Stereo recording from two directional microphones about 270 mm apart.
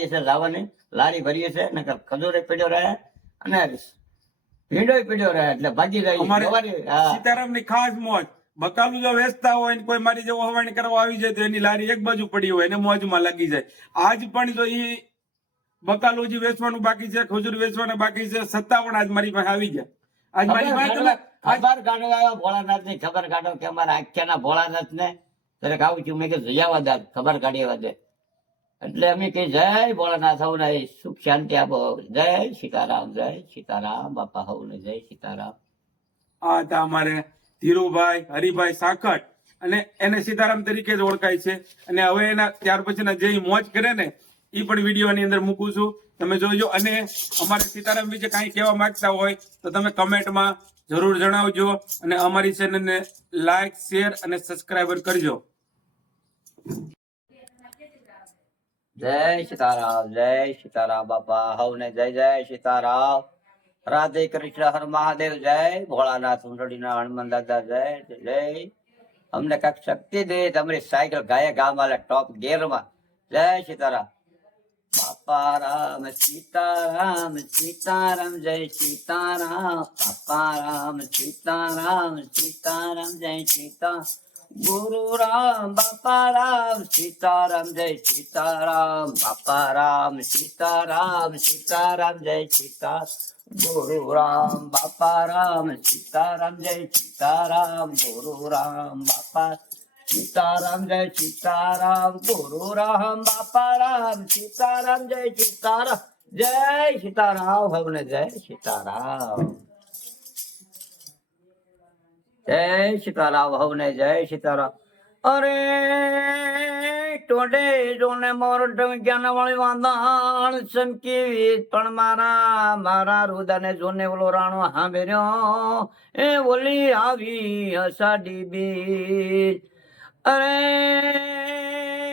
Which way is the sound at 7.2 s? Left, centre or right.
Centre.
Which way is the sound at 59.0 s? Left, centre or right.
Centre.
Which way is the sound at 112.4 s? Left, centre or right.
Centre.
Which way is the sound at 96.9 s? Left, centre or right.
Centre.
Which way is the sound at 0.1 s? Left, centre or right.
Centre.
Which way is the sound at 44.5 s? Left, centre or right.
Centre.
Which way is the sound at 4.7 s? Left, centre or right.
Centre.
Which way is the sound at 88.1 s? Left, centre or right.
Centre.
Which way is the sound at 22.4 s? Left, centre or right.
Centre.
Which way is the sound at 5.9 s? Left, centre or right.
Centre.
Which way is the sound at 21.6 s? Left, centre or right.
Centre.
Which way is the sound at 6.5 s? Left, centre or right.
Centre.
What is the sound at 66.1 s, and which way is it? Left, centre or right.
Speech, centre.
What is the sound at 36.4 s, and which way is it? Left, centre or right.
Speech, centre.